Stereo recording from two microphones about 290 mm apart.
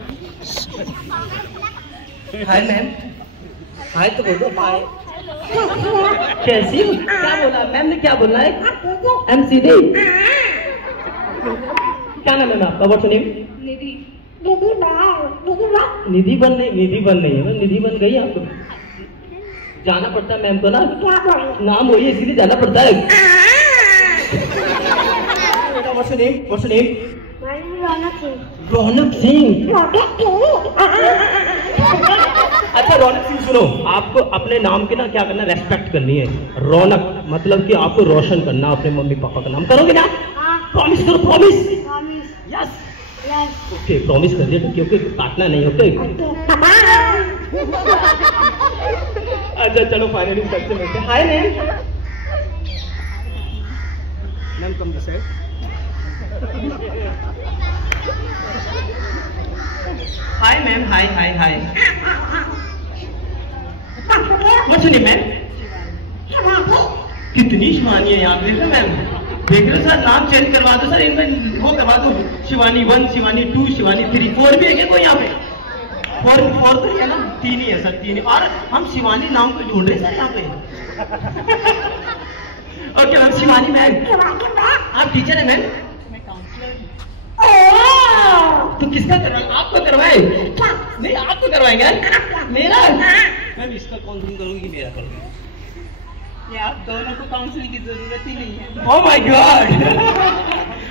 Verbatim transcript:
Hi ma'am. हाय तो बोलो हाय। कैसी हो? क्या बोला मैम ने? क्या बोलना है? एम सीधे। क्या नाम है मैम आपका? What's your name? निधि। निधि बन निधि बन नहीं निधि बन नहीं है। निधि बन गई आपको? जाना पड़ता है मैम को ना। नाम वही है इसीलिए जाना पड़ता है। What's your name? What's your name? रौनक सिंह। रौनक सिंह। अच्छा रौनक सिंह सुनो, आपको अपने नाम के ना क्या करना, रेस्पेक्ट करनी है। रौनक मतलब कि आपको रोशन करना अपने मम्मी पापा का नाम। करोगे ना? प्रॉमिस करो। Promise. Yes yes. Okay promise कर दिया क्योंकि काटना नहीं। ओके अच्छा चलो फाइनली सबसे मिलते हैं। Hi ma'am. Ma'am come this side. Hi ma'am. Hi hi hi. What's your name ma'am? कितनी शिवानी है यहाँ पे मैम। देख रहे हो सर, नाम चेंज करवा दो सर, इनमें वो करवा दो। Shivani one, Shivani to, Shivani three, four भी है क्या कोई यहाँ पे? फोर फोर तो है ना? तीन ही है सर, तीन ही। और हम शिवानी नाम को ढूंढ रहे सर यहाँ पे। Okay ma'am. शिवानी मैम आप टीचर है मैम? तो किसका करवाए? आपको करवाए? नहीं आपको करवाएंगे। मेरा मैम इसका काउंसलिंग करोगी? मेरा करोगी? आप दोनों को काउंसलिंग की जरूरत ही नहीं है। Oh my God.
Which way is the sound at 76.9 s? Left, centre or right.
Left.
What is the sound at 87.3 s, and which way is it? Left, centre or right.
Speech, left.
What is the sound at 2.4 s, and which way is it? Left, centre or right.
A man's voice, right.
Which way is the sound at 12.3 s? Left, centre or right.
Left.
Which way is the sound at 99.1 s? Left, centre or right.
Left.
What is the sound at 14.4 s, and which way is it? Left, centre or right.
A woman's voice, left.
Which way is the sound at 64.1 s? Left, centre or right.
Left.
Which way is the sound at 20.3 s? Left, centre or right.
Left.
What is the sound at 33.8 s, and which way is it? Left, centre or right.
A man's voice, left.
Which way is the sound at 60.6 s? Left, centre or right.
Left.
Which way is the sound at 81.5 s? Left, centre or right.
Left.